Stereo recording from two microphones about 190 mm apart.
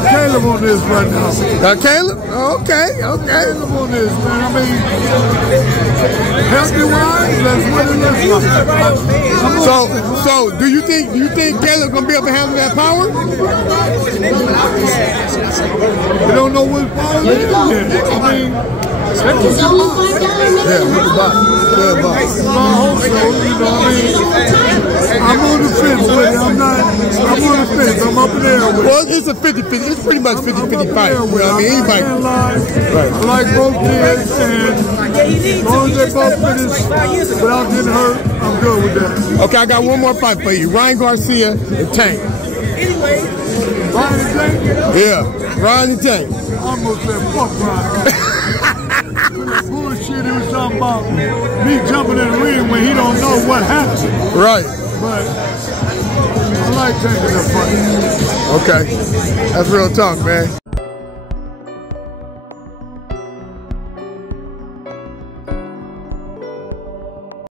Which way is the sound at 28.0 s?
15° left (ahead or behind).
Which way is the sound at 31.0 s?
40° left (ahead or behind).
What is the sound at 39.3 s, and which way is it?
Speech, 35° left (ahead or behind).